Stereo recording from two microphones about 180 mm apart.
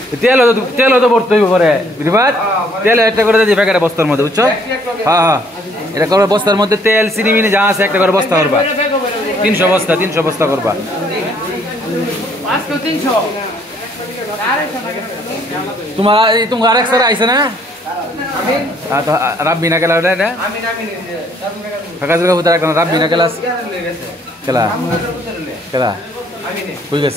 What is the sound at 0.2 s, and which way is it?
A man's voice, 10° right (ahead or behind).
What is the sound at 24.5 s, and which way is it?
Speech, 20° right (ahead or behind).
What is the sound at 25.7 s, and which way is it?
Speech, 20° right (ahead or behind).